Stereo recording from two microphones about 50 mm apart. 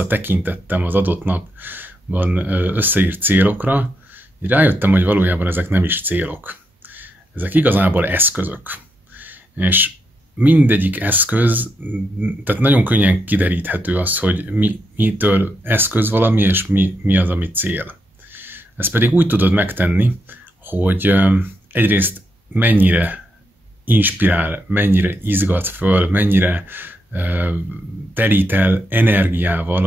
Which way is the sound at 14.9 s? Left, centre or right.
Right.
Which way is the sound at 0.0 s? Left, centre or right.
Right.